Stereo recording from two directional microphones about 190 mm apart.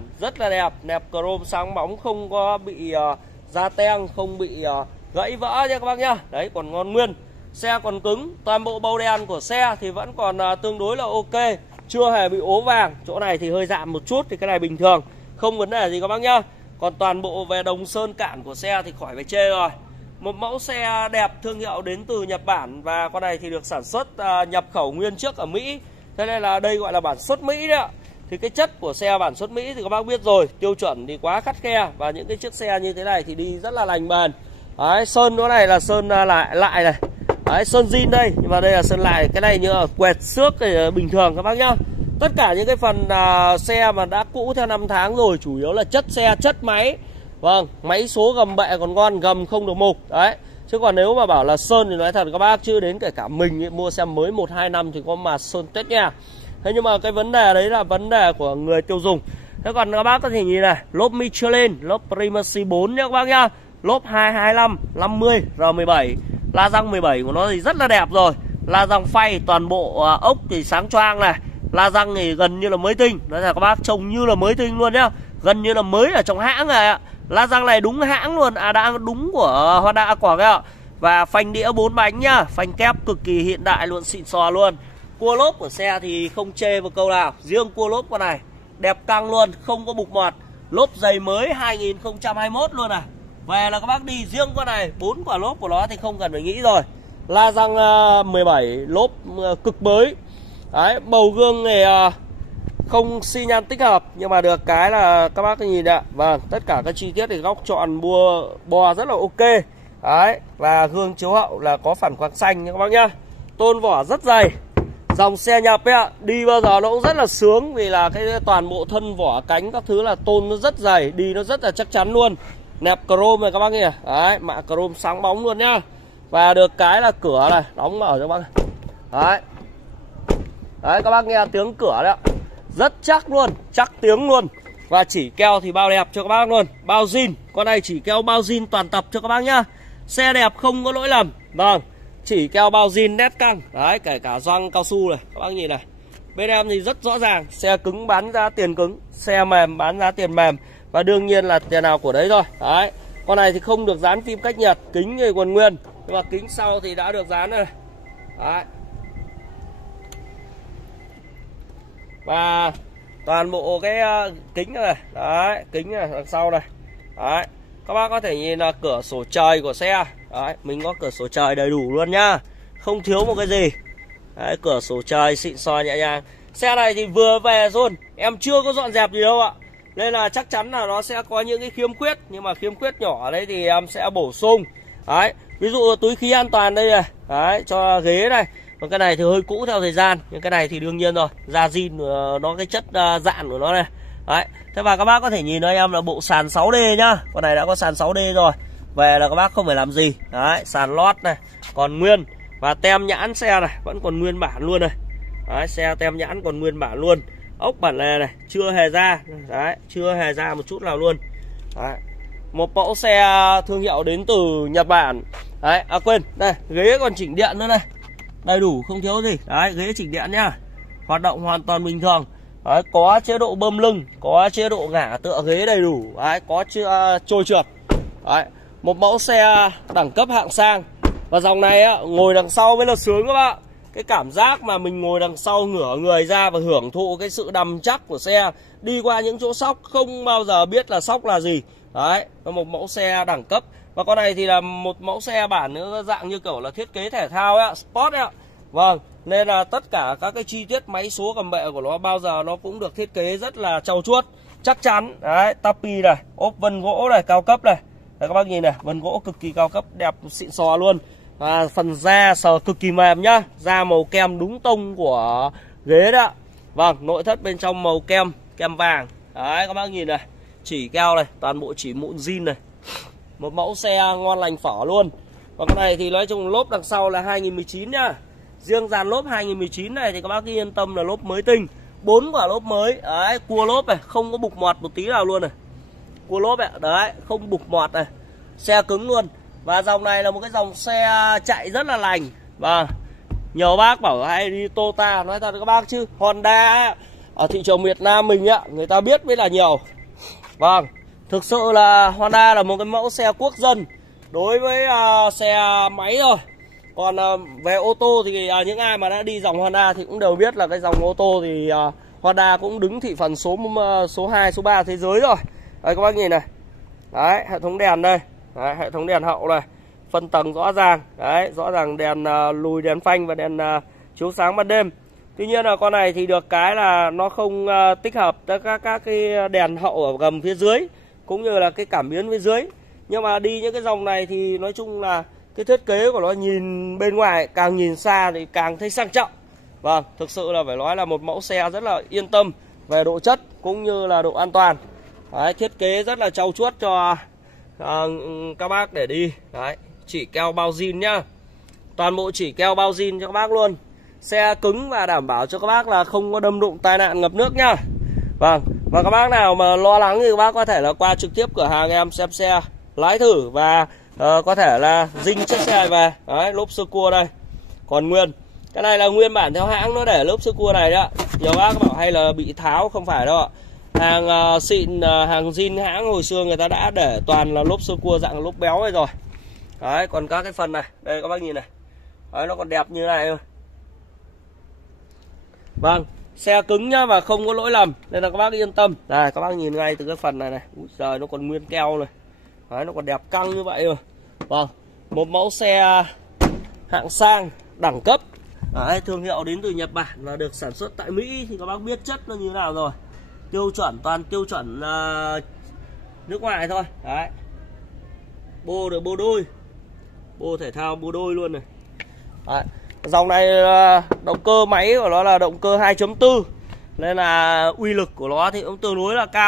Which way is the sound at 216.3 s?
15° left (ahead or behind).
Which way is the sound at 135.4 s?
5° right (ahead or behind).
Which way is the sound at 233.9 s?
15° left (ahead or behind).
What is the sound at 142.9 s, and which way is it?
Speech, 45° right (ahead or behind).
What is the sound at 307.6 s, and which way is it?
A man's voice, 15° right (ahead or behind).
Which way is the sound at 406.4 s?
Centre (ahead or behind).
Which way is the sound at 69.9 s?
10° right (ahead or behind).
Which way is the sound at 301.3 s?
10° left (ahead or behind).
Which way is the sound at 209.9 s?
5° right (ahead or behind).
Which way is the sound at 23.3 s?
10° left (ahead or behind).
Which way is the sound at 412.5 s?
25° right (ahead or behind).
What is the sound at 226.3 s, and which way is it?
Speech, 5° right (ahead or behind).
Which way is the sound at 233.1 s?
10° right (ahead or behind).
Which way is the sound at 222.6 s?
10° left (ahead or behind).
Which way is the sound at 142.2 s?
20° right (ahead or behind).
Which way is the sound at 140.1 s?
Centre (ahead or behind).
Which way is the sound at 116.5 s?
Centre (ahead or behind).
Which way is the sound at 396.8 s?
30° right (ahead or behind).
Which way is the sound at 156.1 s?
50° right (ahead or behind).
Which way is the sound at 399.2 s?
Centre (ahead or behind).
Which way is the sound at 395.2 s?
40° right (ahead or behind).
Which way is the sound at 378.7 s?
5° left (ahead or behind).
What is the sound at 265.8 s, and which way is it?
Speech, 20° right (ahead or behind).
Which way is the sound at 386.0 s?
35° right (ahead or behind).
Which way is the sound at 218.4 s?
25° right (ahead or behind).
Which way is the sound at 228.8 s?
35° right (ahead or behind).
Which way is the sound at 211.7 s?
15° left (ahead or behind).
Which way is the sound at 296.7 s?
30° right (ahead or behind).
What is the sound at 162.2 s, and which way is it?
Speech, 35° right (ahead or behind).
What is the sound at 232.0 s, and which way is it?
Speech, 25° right (ahead or behind).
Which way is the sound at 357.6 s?
5° right (ahead or behind).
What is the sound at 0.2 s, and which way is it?
Speech, 5° right (ahead or behind).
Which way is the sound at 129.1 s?
15° right (ahead or behind).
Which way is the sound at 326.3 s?
10° right (ahead or behind).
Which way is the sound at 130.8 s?
15° right (ahead or behind).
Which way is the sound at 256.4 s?
5° left (ahead or behind).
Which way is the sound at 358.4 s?
10° left (ahead or behind).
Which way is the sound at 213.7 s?
25° right (ahead or behind).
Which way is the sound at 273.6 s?
30° right (ahead or behind).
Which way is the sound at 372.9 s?
20° left (ahead or behind).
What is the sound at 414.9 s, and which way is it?
Speech, 10° right (ahead or behind).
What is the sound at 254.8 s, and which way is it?
Speech, centre (ahead or behind).